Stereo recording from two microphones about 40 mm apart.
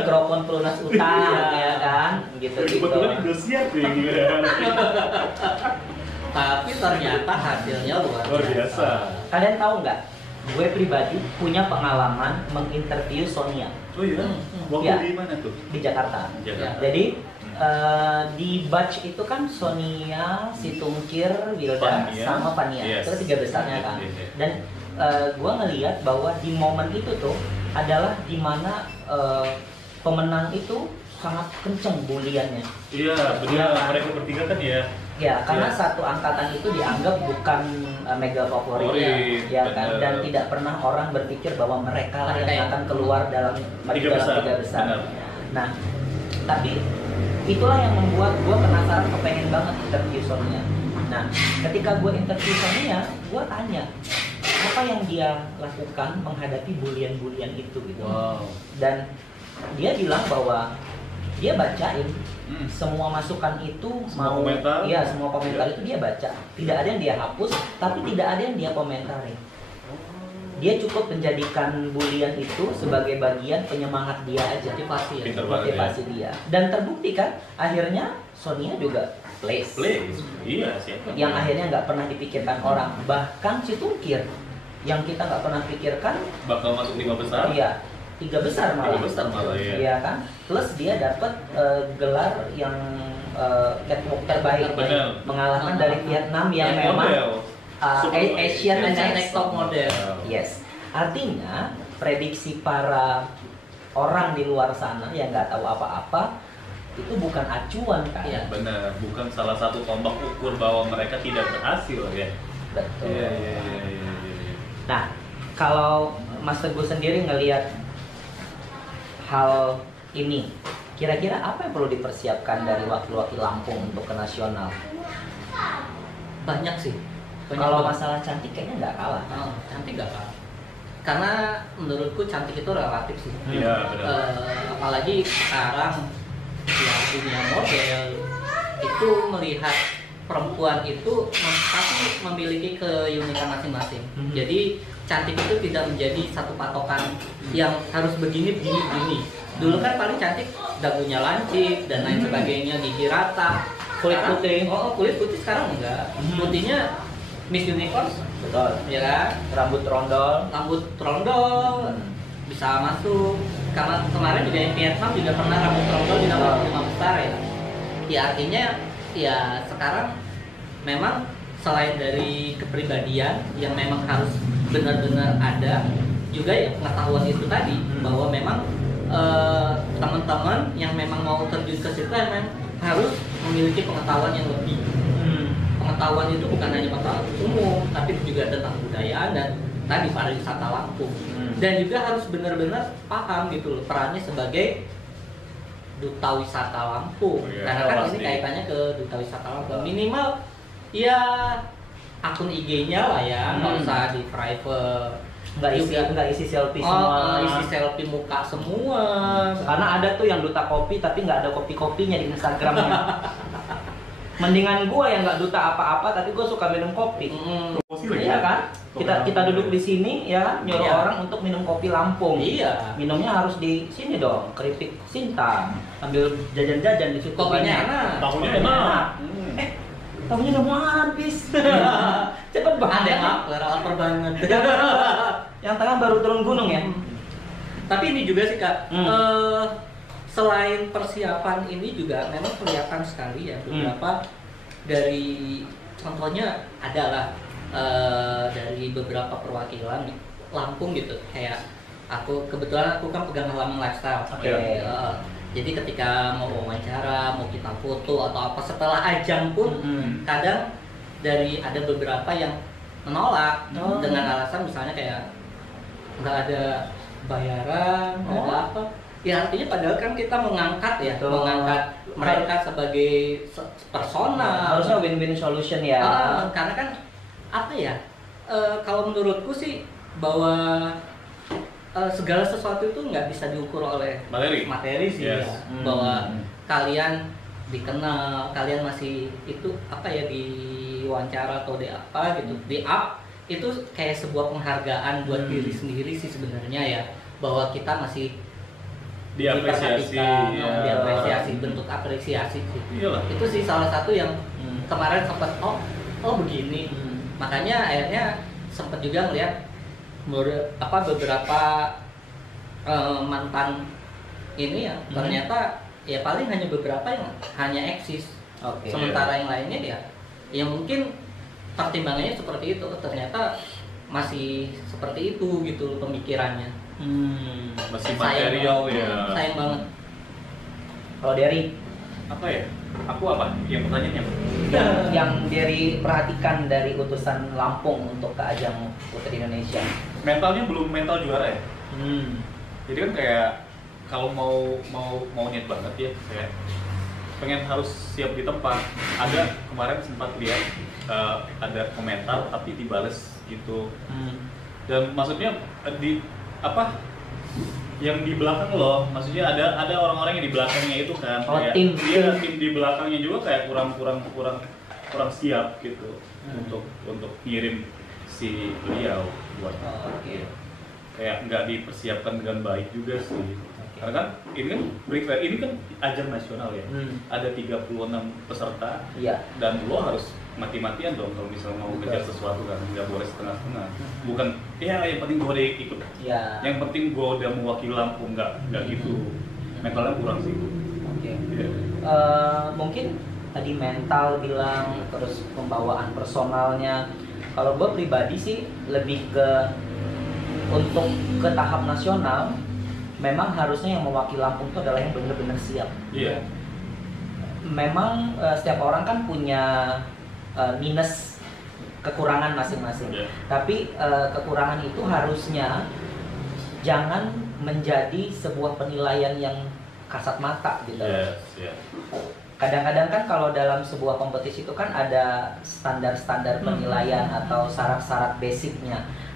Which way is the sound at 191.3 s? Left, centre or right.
Right.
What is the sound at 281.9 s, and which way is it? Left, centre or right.
A man's voice, centre.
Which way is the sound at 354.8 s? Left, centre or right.
Right.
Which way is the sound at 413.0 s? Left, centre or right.
Right.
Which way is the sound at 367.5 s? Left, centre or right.
Centre.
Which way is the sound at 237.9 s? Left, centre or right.
Centre.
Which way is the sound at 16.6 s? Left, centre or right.
Right.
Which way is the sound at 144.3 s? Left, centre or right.
Centre.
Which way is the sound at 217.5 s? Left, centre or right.
Centre.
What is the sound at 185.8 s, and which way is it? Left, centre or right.
Speech, centre.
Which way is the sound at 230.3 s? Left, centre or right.
Right.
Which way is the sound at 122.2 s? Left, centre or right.
Right.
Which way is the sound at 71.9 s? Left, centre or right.
Centre.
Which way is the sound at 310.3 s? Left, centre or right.
Centre.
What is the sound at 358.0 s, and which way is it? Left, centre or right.
A man's voice, right.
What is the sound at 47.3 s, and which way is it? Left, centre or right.
Vehicle, right.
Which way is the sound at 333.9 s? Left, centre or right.
Right.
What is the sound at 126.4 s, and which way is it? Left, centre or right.
Speech, centre.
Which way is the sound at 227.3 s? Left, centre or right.
Centre.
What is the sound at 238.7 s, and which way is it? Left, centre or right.
A man's voice, right.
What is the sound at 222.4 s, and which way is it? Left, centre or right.
A man's voice, centre.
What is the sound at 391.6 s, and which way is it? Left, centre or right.
A man's voice, right.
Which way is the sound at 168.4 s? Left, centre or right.
Centre.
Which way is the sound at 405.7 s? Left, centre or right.
Right.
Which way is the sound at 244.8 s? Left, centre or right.
Centre.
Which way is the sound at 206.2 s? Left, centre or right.
Right.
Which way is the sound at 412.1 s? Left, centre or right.
Right.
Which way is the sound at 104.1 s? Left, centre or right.
Right.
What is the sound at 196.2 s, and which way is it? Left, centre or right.
Speech, centre.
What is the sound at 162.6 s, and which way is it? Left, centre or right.
Speech, centre.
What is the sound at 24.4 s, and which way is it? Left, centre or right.
A man's voice, right.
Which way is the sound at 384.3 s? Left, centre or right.
Right.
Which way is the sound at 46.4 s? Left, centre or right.
Right.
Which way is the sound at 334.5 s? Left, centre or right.
Centre.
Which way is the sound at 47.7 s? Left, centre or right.
Right.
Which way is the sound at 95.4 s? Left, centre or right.
Centre.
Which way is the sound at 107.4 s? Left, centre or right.
Right.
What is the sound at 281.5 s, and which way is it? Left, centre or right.
Speech, right.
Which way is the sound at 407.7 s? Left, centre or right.
Right.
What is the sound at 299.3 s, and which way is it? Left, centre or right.
A man's voice, centre.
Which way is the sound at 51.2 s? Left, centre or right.
Centre.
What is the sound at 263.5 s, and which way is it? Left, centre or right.
A man's voice, right.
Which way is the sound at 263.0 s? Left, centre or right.
Centre.